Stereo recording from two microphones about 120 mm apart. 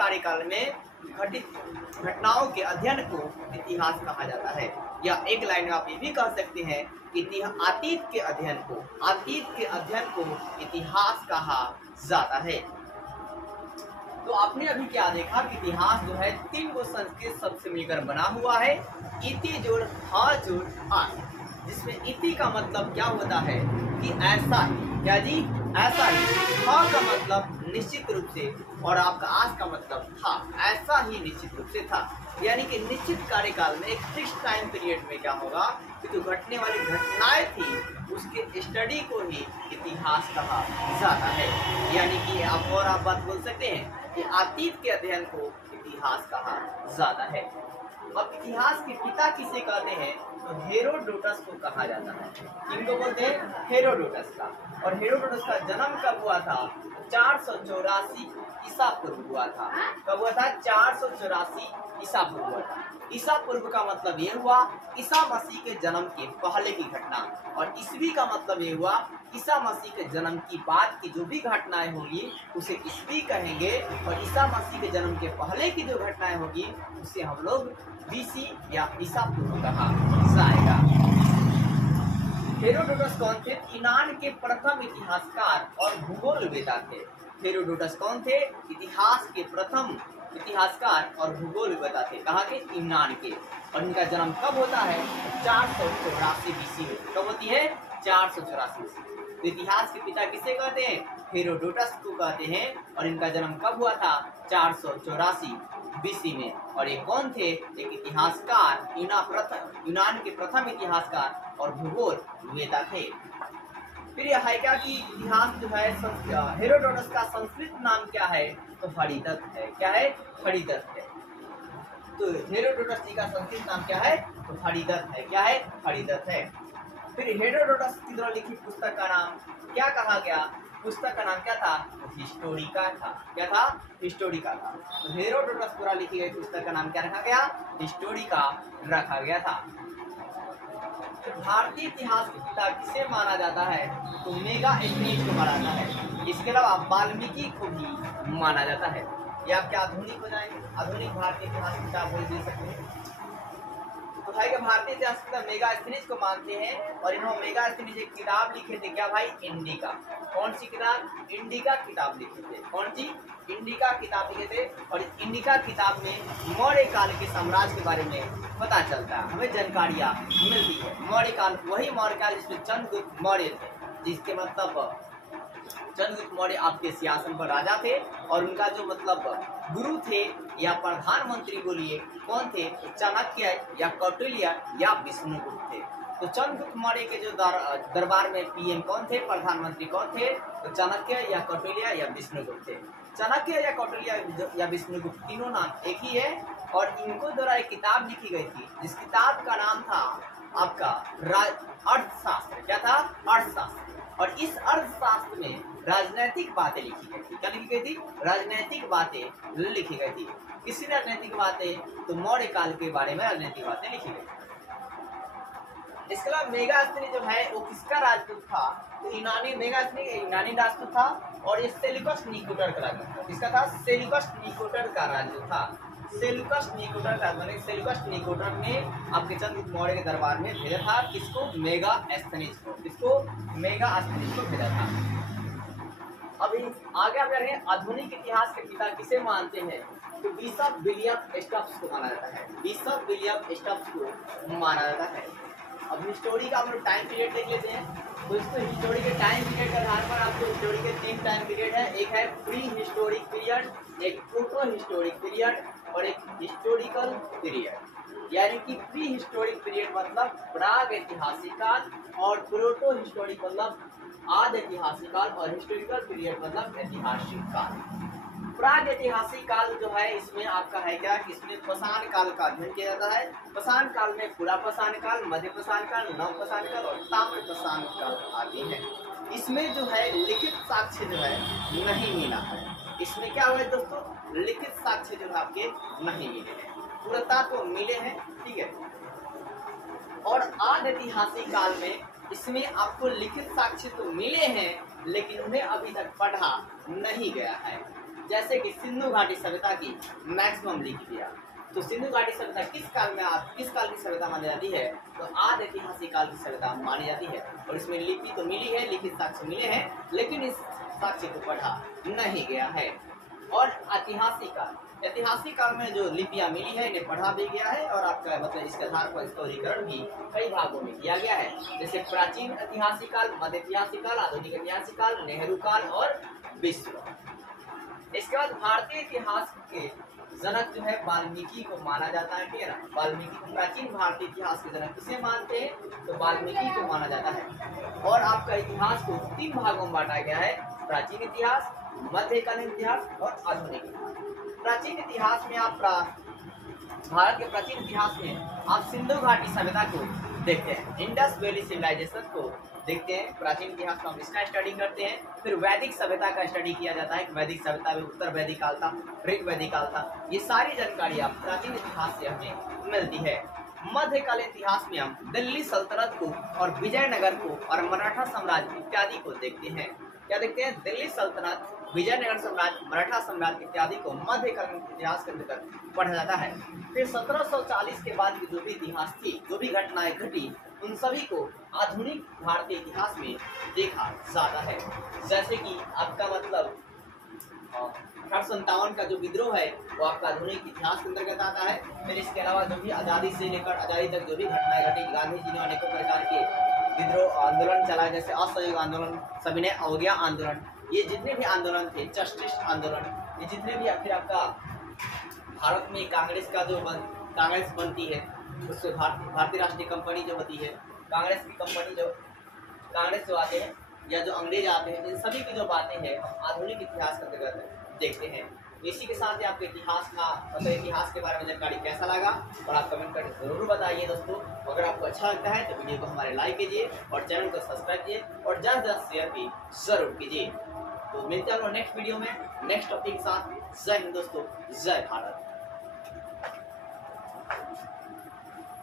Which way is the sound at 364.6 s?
Centre (ahead or behind).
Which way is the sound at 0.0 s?
5° left (ahead or behind).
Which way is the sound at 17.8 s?
Centre (ahead or behind).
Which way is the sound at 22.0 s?
15° left (ahead or behind).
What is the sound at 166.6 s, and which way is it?
Speech, 25° right (ahead or behind).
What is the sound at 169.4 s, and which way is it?
Speech, 20° right (ahead or behind).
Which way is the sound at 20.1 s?
15° left (ahead or behind).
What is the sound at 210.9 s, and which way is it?
A man's voice, 30° right (ahead or behind).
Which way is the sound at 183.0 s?
25° right (ahead or behind).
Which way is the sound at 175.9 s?
35° right (ahead or behind).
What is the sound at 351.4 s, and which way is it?
A woman's voice, 15° right (ahead or behind).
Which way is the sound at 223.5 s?
15° right (ahead or behind).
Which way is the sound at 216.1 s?
15° right (ahead or behind).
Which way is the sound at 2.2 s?
Centre (ahead or behind).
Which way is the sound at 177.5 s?
20° right (ahead or behind).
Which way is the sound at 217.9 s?
20° right (ahead or behind).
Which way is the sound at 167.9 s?
30° right (ahead or behind).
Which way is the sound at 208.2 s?
25° right (ahead or behind).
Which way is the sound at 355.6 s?
20° right (ahead or behind).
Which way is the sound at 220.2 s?
25° right (ahead or behind).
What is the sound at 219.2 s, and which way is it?
Speech, 15° right (ahead or behind).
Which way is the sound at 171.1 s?
35° right (ahead or behind).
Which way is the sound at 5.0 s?
5° left (ahead or behind).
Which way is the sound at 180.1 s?
30° right (ahead or behind).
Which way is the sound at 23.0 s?
Centre (ahead or behind).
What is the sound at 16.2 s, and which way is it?
Speech, 25° right (ahead or behind).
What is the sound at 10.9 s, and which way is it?
A woman's voice, centre (ahead or behind).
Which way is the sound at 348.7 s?
35° right (ahead or behind).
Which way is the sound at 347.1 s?
15° right (ahead or behind).